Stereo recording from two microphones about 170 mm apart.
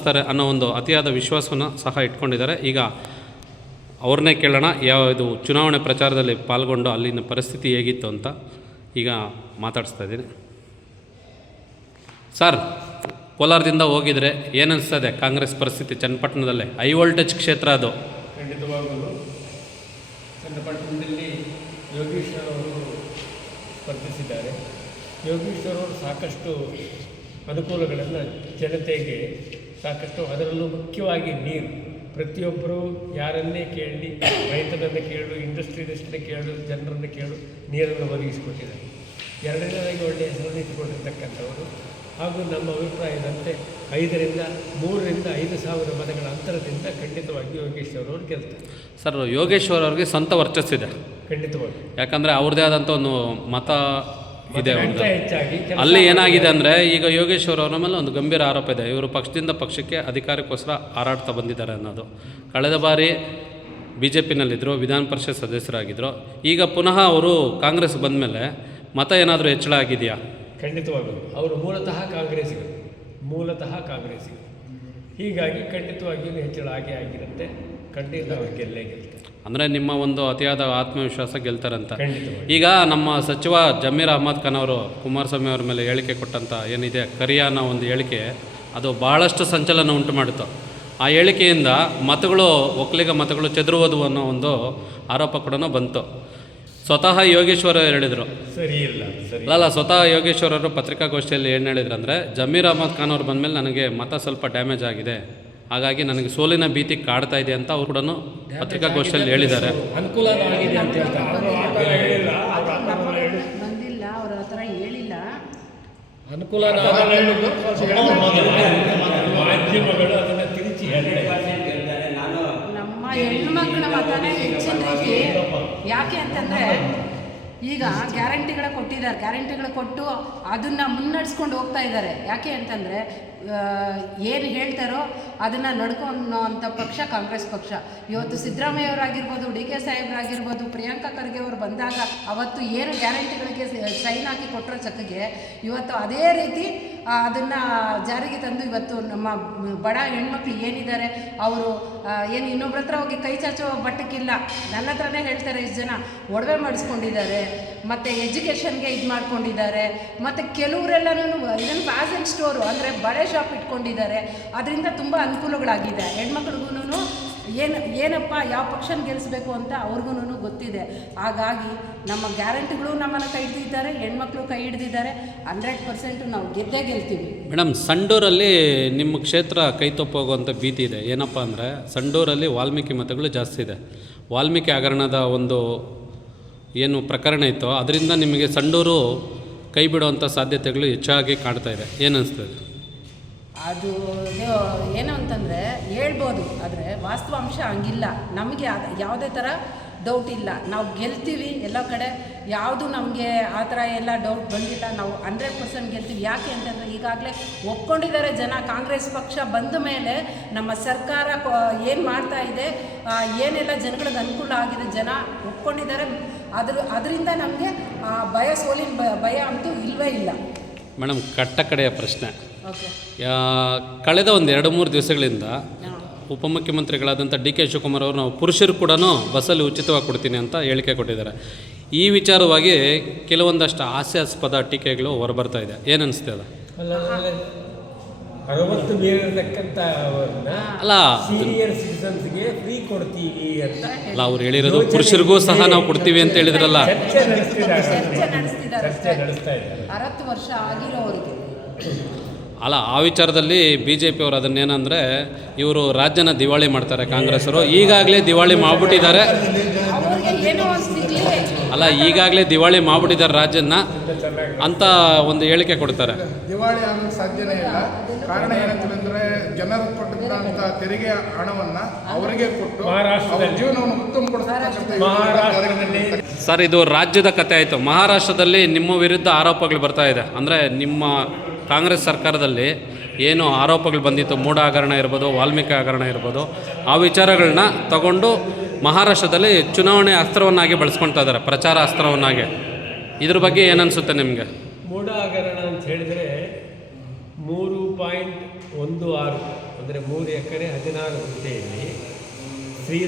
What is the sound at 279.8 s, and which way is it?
A man's voice, 5° right (ahead or behind).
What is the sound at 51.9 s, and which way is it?
A man's voice, centre (ahead or behind).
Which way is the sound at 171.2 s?
15° right (ahead or behind).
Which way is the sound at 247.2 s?
15° left (ahead or behind).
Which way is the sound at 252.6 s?
Centre (ahead or behind).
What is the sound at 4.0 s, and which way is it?
A man's voice, 5° right (ahead or behind).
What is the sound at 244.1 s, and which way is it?
A man's voice, centre (ahead or behind).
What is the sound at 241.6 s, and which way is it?
A man's voice, 20° left (ahead or behind).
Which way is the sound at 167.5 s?
10° right (ahead or behind).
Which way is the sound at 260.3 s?
Centre (ahead or behind).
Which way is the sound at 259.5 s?
45° left (ahead or behind).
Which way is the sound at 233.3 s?
Centre (ahead or behind).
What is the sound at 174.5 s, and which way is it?
A man's voice, centre (ahead or behind).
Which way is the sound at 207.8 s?
5° right (ahead or behind).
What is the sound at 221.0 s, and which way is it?
A man's voice, 5° left (ahead or behind).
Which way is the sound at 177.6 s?
5° right (ahead or behind).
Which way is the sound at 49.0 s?
Centre (ahead or behind).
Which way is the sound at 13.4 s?
5° right (ahead or behind).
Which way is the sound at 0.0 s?
5° right (ahead or behind).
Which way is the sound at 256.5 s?
Centre (ahead or behind).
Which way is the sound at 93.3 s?
5° right (ahead or behind).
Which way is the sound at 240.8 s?
Centre (ahead or behind).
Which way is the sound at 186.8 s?
5° right (ahead or behind).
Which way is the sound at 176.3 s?
25° left (ahead or behind).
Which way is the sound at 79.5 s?
5° right (ahead or behind).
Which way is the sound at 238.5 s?
15° left (ahead or behind).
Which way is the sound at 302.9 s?
5° right (ahead or behind).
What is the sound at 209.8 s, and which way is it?
A woman's voice, 5° right (ahead or behind).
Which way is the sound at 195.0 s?
Centre (ahead or behind).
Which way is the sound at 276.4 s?
10° right (ahead or behind).